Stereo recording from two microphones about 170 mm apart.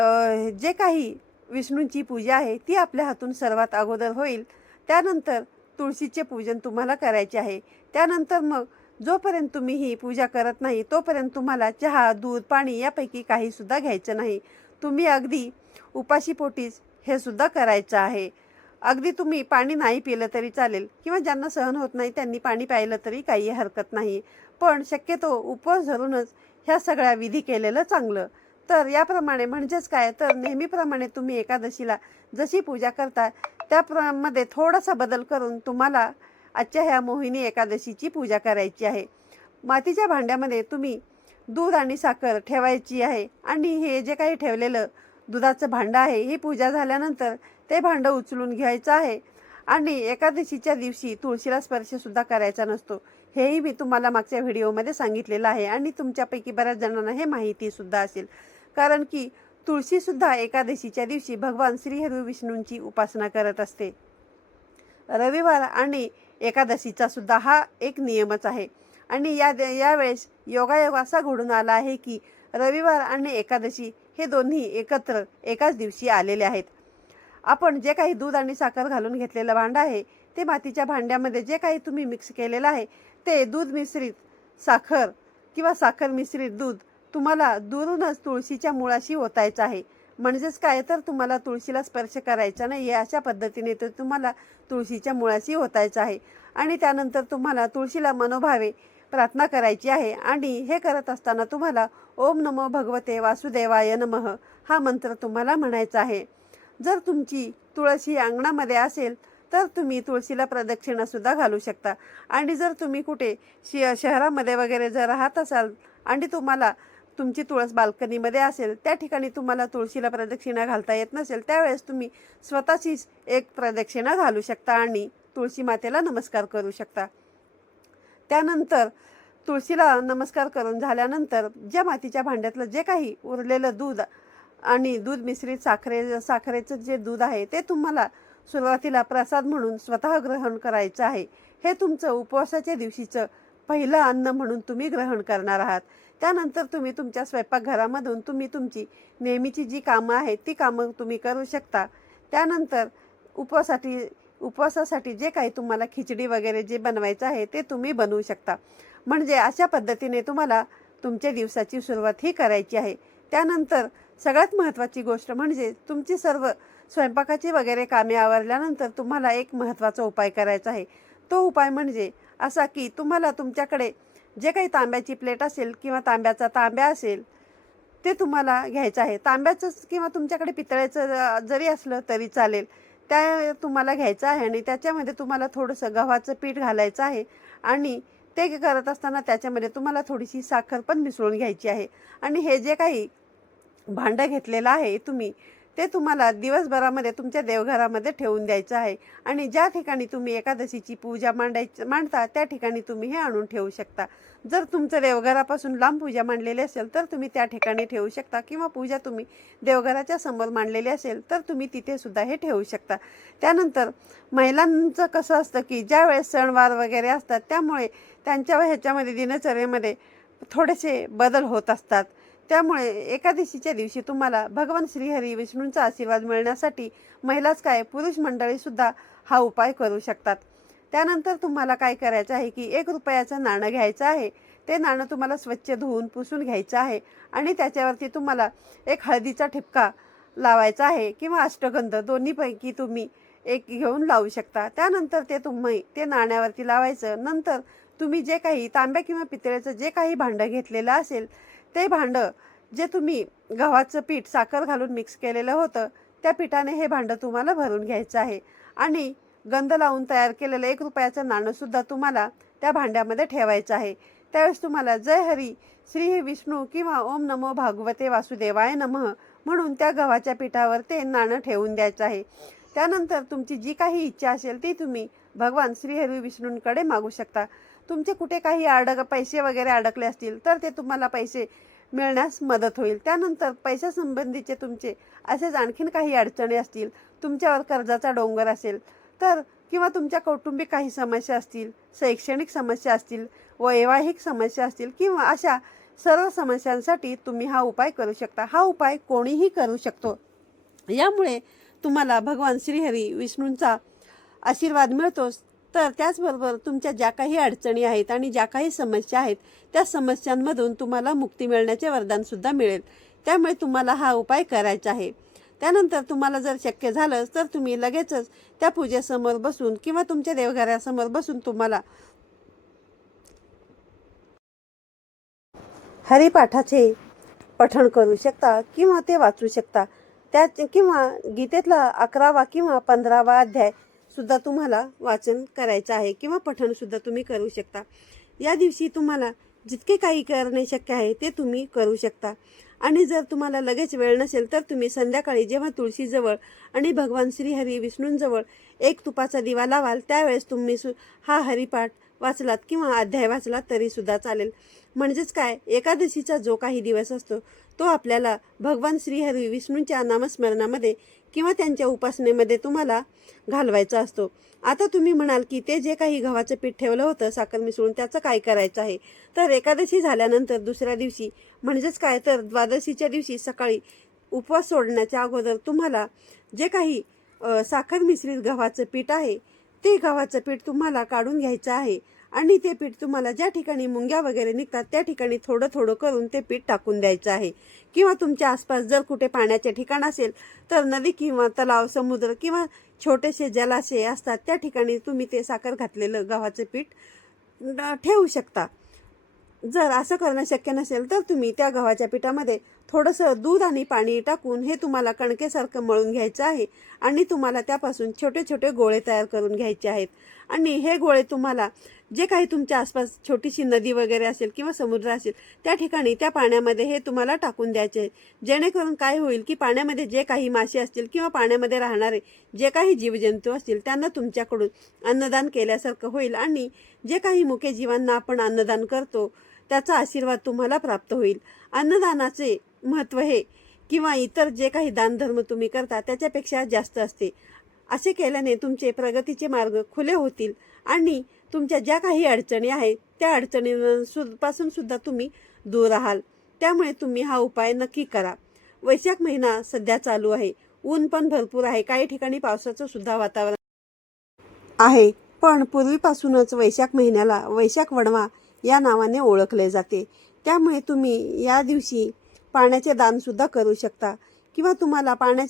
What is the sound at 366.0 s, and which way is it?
Speech, 45° right (ahead or behind).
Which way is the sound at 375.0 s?
10° left (ahead or behind).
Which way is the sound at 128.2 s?
15° right (ahead or behind).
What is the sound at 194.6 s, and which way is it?
A woman's voice, 5° right (ahead or behind).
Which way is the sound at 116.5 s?
5° right (ahead or behind).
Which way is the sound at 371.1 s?
35° left (ahead or behind).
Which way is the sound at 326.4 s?
10° left (ahead or behind).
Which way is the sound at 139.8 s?
15° right (ahead or behind).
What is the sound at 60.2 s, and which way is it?
A woman's voice, 5° right (ahead or behind).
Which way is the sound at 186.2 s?
5° right (ahead or behind).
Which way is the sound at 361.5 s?
5° left (ahead or behind).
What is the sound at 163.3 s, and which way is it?
A woman's voice, 10° right (ahead or behind).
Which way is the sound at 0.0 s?
5° right (ahead or behind).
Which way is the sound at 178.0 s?
15° right (ahead or behind).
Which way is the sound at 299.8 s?
25° right (ahead or behind).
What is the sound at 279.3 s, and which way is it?
A woman's voice, 10° right (ahead or behind).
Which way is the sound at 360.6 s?
40° right (ahead or behind).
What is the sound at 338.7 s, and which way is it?
A woman's voice, 10° left (ahead or behind).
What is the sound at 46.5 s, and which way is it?
A woman's voice, 5° right (ahead or behind).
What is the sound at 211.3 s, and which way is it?
A woman's voice, 15° right (ahead or behind).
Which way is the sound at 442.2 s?
10° left (ahead or behind).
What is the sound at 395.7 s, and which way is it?
A woman's voice, 15° left (ahead or behind).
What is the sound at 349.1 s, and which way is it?
A woman's voice, 10° left (ahead or behind).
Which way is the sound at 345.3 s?
40° right (ahead or behind).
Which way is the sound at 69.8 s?
10° right (ahead or behind).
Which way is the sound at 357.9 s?
5° left (ahead or behind).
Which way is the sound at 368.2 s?
40° right (ahead or behind).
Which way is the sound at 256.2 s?
10° right (ahead or behind).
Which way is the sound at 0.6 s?
10° right (ahead or behind).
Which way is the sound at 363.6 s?
5° left (ahead or behind).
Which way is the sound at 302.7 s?
10° right (ahead or behind).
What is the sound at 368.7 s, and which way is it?
A woman's voice, 10° left (ahead or behind).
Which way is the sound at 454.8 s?
20° left (ahead or behind).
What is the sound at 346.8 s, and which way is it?
A woman's voice, 10° left (ahead or behind).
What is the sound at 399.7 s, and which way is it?
A woman's voice, 15° left (ahead or behind).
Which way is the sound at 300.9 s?
Centre (ahead or behind).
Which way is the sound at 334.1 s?
15° left (ahead or behind).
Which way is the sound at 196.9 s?
5° right (ahead or behind).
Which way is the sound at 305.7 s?
Centre (ahead or behind).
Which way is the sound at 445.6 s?
10° left (ahead or behind).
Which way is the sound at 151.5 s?
10° right (ahead or behind).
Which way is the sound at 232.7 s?
5° right (ahead or behind).